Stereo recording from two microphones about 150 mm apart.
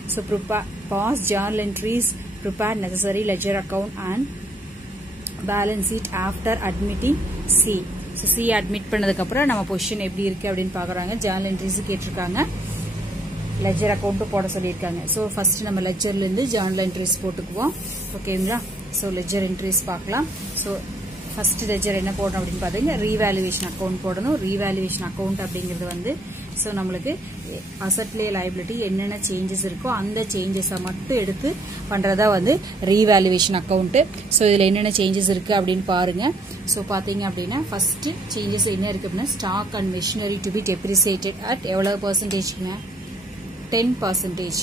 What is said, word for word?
So prepare, pause journal entries, prepare necessary ledger account and balance it after admitting C. So C admit பண்ணதுக்கு அப்புறம் நம்ம position எப்படி இருக்கு அப்படினு பார்க்கறாங்க. journal entries கேட்டிருக்காங்க. ledger account போட சொல்லிருக்காங்க. So first நம்ம ledgerல இருந்து journal entries போட்டுக்குவோம். ஓகேங்களா? So ledger entries பார்க்கலாம். So first ledger என்ன போடணும் அப்படினு பாத்தீங்க revaluation account போடணும். revaluation account அப்படிங்கிறது வந்து so நமக்கு assetல liability என்னென்ன changes இருக்கோ அந்த changes மட்டும் எடுத்து பண்றதா வந்து revaluation account. so இதுல என்னென்ன changes இருக்கு அப்படினு பாருங்க. so பாத்தீங்க அப்படினா first changes என்ன இருக்கு அப்படினா stock and machinery to be depreciated at எவ்வளவு percentage ங்க ten percent.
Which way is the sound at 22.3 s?
20° right (ahead or behind).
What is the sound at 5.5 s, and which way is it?
Speech, 15° right (ahead or behind).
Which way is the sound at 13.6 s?
15° right (ahead or behind).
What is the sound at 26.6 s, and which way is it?
A woman's voice, 15° right (ahead or behind).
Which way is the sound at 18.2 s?
15° right (ahead or behind).